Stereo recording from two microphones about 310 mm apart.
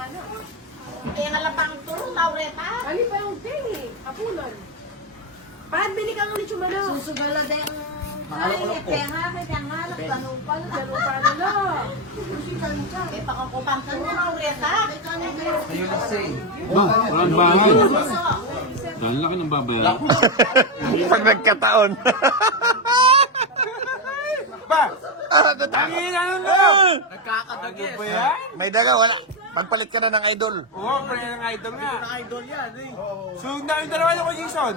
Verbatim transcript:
Ano? Kaya nga lang pang turo, Laureta. Ano ba yung ting? Apunan. Paano bini ka ulit yung ano? Susugala din ay, epenga, kaya nga, nagtanupal. Tanupal na na. Eh, pakakupang ka na, Laureta. Ayun na say. Ba, walang bagay. Dahil laki ng babayaran. Pag nagkataon. Ba! Ah, natangin na nun na! Nagkakadagis. Ano ba yan? May daga, wala. Magpalit ka na ng idol. Oo, palit ka ng idol nga. Ng idol yan eh. So, yung dalawa na ko, Jason.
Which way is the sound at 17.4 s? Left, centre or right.
Left.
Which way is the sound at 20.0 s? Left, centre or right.
Centre.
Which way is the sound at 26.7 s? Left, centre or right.
Centre.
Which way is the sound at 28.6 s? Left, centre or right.
Centre.